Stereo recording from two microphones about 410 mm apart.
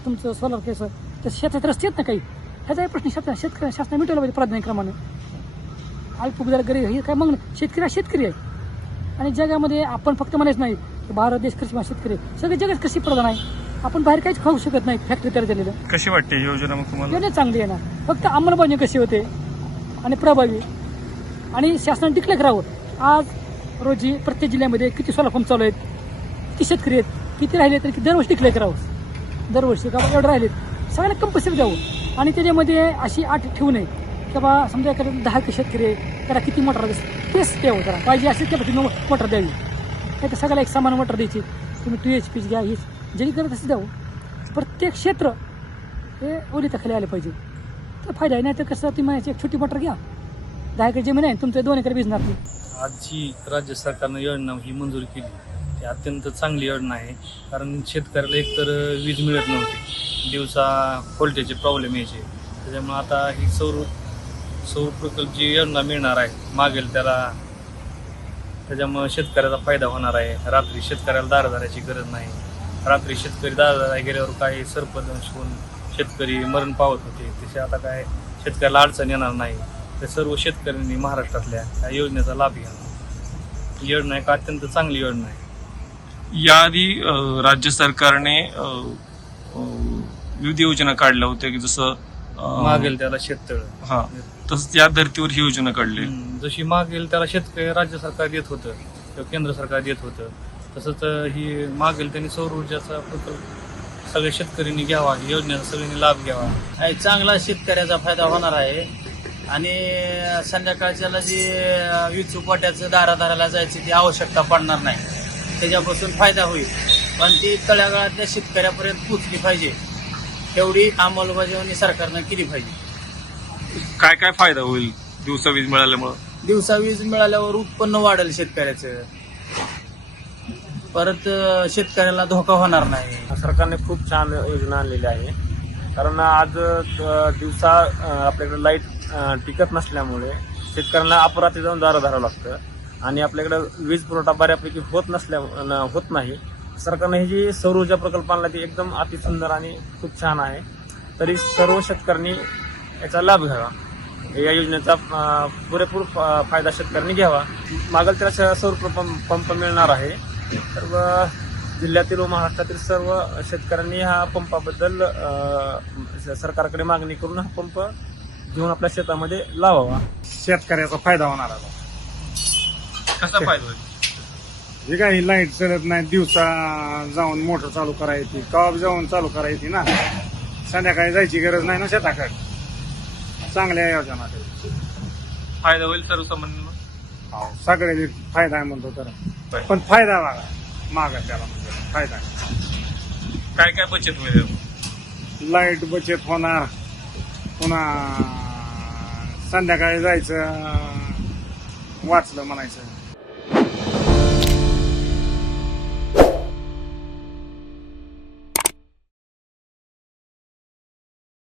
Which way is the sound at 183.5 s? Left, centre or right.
Centre.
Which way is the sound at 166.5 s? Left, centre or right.
Centre.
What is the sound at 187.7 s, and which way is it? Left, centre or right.
Speech, centre.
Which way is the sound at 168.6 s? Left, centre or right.
Centre.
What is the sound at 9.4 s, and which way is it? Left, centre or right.
Speech, centre.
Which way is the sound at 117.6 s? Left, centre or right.
Centre.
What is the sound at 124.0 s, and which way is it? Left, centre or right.
Speech, centre.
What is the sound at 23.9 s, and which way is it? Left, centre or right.
Speech, centre.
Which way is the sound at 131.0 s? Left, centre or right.
Centre.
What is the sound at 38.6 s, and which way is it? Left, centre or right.
Speech, centre.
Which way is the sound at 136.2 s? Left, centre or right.
Centre.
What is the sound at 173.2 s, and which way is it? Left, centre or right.
Speech, centre.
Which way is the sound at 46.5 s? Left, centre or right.
Centre.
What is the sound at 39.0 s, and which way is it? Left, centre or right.
Speech, centre.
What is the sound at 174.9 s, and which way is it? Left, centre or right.
Speech, centre.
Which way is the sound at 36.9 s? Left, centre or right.
Right.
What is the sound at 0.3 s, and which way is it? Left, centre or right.
Speech, centre.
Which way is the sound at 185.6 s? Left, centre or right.
Centre.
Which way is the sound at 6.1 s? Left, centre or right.
Centre.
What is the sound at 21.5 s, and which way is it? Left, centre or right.
Speech, centre.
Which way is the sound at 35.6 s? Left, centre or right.
Right.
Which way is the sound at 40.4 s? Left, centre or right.
Centre.